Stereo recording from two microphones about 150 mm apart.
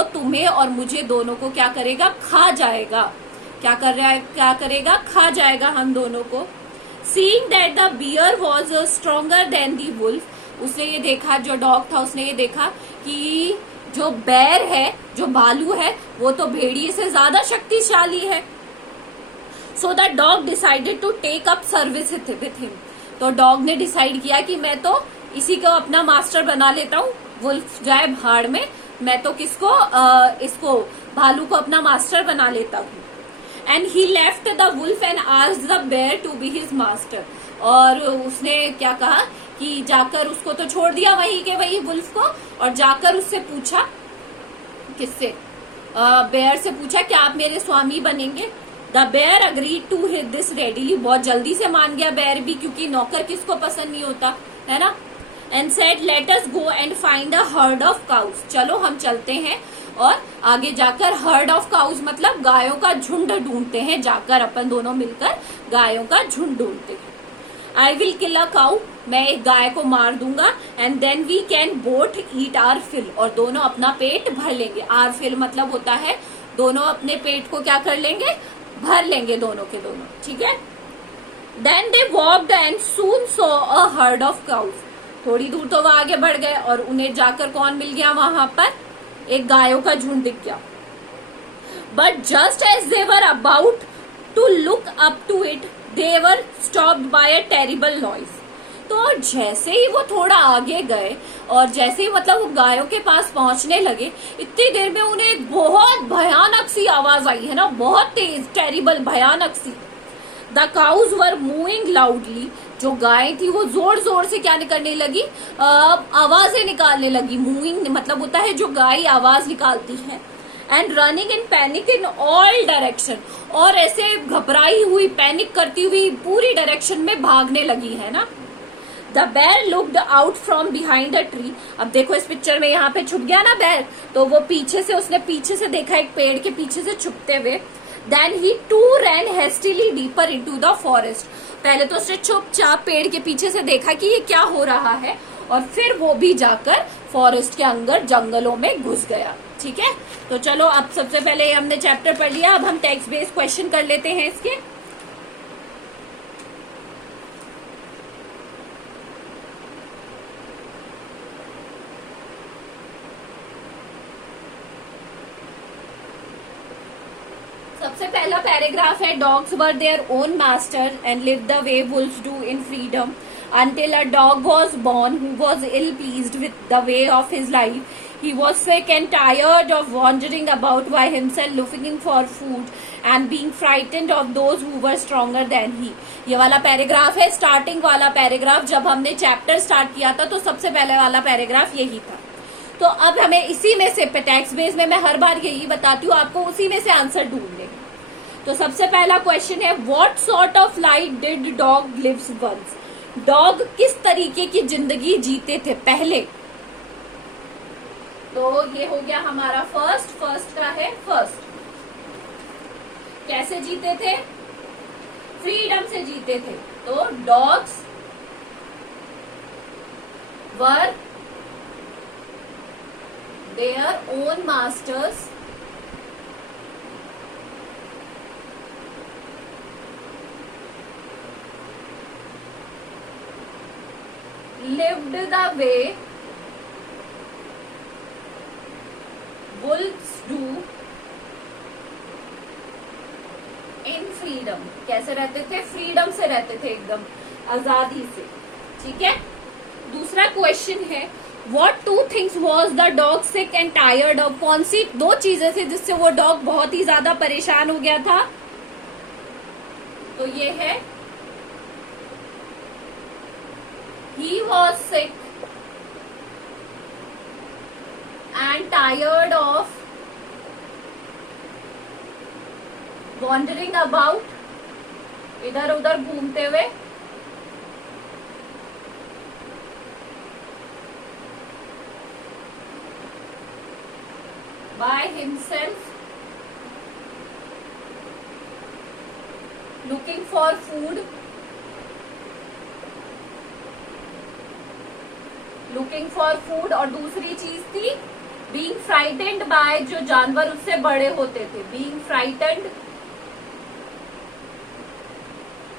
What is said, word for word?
तुम्हें और मुझे दोनों को क्या करेगा, खा जाएगा। क्या कर रहा है, क्या करेगा, खा जाएगा हम दोनों को। Seeing that the bear was stronger than the wolf, उसने ये देखा, जो डॉग था उसने ये देखा कि जो बैर है, जो भालू है, वो तो भेड़िए से ज्यादा शक्तिशाली है। So the dog decided to take up service with him, तो डॉग ने डिसाइड किया कि मैं तो इसी को अपना मास्टर बना लेता हूँ। वुल्फ जाए भाड़ में, मैं तो किसको, आ, इसको भालू को अपना मास्टर बना लेता हूँ। And he left the wolf and asked the bare to be his master, और उसने क्या कहा कि जाकर उसको तो छोड़ दिया वहीं के वहीं वुल्फ को, और जाकर उससे पूछा, किससे, बेयर से पूछा क्या आप मेरे स्वामी बनेंगे। The bare agreed to this readily, बहुत जल्दी से मान गया बेयर भी, क्योंकि नौकर किसको पसंद नहीं होता है ना। And said let us go and find a herd of cows, चलो हम चलते हैं और आगे जाकर हर्ड ऑफ काउज मतलब गायों का झुंड ढूंढते हैं, जाकर अपन दोनों मिलकर गायों का झुंड ढूंढते हैं। I will kill a cow, मैं एक गाय को मार दूंगा, and then we can both eat are fill, और दोनों अपना पेट भर लेंगे। आर फिल मतलब होता है दोनों अपने पेट को क्या कर लेंगे, भर लेंगे दोनों के दोनों, ठीक है। Then they walked and soon saw a herd of cows, थोड़ी दूर तो वो आगे बढ़ गए और उन्हें जाकर कौन मिल गया, वहां पर एक गायों का झुंड दिख गया। But just as they were about to look up to it they were stopped bye a terrible noise, तो जैसे ही वो थोड़ा आगे गए और जैसे ही मतलब वो गायों के पास पहुंचने लगे, इतनी देर में उन्हें एक बहुत भयानक सी आवाज आई है ना, बहुत तेज, टेरिबल, भयानक सी। The cows were moving loudly, जो गाय थी वो जोर जोर से क्या करने लगी, आवाजें निकालने लगी। मूविंग मतलब होता है जो गाय आवाज निकालती है। And running in panic in all direction, और ऐसे घबराई हुई, पैनिक करती हुई पूरी डायरेक्शन में भागने लगी है ना। The bare looked out from behind a tree, अब देखो इस पिक्चर में यहाँ पे छुप गया ना बेयर, तो वो पीछे से, उसने पीछे से देखा एक पेड़ के पीछे से छुपते हुए। Then he to rain hastily deeper into the forest, पहले तो उसने चुपचाप पेड़ के पीछे से देखा कि ये क्या हो रहा है, और फिर वो भी जाकर फॉरेस्ट के अंदर जंगलों में घुस गया, ठीक है। तो चलो अब सबसे पहले हमने चैप्टर पढ़ लिया, अब हम टेक्स्ट बेस्ड क्वेश्चन कर लेते हैं इसके। सबसे पहला पैराग्राफ है, dogs were their own master and live the way Wolves do in freedom until a dog was born who was ill pleased with the way of his life. He was sick and tired of wandering about by himself looking for food and being frightened of those who were stronger than he. ये वाला paragraph है starting वाला paragraph. जब हमने chapter start किया था तो सबसे पहले वाला पैराग्राफ यही था. तो अब हमें इसी में से टेक्स्ट बेस में मैं हर बार यही बताती हूँ आपको, उसी में से आंसर ढूंढने. तो सबसे पहला क्वेश्चन है, what sort of life did dog lives once. Dog किस तरीके की जिंदगी जीते थे पहले. तो ये हो गया हमारा फर्स्ट. फर्स्ट का है फर्स्ट, कैसे जीते थे, फ्रीडम से जीते थे. तो dogs were their own masters lived the way wolves do in freedom. कैसे रहते थे, फ्रीडम से रहते थे, एकदम आजादी से. ठीक है. दूसरा क्वेश्चन है, what two things was the dog sick and tired of. कौन सी दो चीजें थी जिससे वो डॉग बहुत ही ज्यादा परेशान हो गया था. तो ये है, he was sick and tired of wandering about, इधर उधर घूमते हुए, by himself looking for food, looking for food. और दूसरी चीज थी बीइंग फ्राइटेंड बाय, जो जानवर उससे बड़े होते थे, बीइंग फ्राइटेंड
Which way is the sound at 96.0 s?
35° right (ahead or behind).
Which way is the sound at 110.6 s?
30° right (ahead or behind).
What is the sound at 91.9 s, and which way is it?
A woman's voice, 35° right (ahead or behind).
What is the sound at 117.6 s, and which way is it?
A woman's voice, 35° right (ahead or behind).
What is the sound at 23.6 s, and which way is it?
A woman's voice, 40° right (ahead or behind).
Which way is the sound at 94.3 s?
30° right (ahead or behind).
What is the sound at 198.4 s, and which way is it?
A woman's voice, 40° right (ahead or behind).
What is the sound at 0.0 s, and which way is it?
A woman's voice, 45° right (ahead or behind).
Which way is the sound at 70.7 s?
40° right (ahead or behind).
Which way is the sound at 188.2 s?
40° right (ahead or behind).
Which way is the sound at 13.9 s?
30° right (ahead or behind).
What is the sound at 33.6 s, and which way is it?
Speech, 45° right (ahead or behind).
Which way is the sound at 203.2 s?
40° right (ahead or behind).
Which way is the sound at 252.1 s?
55° right (ahead or behind).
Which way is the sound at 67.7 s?
40° right (ahead or behind).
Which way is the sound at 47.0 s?
45° right (ahead or behind).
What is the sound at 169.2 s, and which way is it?
A woman's voice, 35° right (ahead or behind).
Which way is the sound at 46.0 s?
45° right (ahead or behind).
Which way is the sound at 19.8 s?
35° right (ahead or behind).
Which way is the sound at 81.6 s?
30° right (ahead or behind).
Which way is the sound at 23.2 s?
45° right (ahead or behind).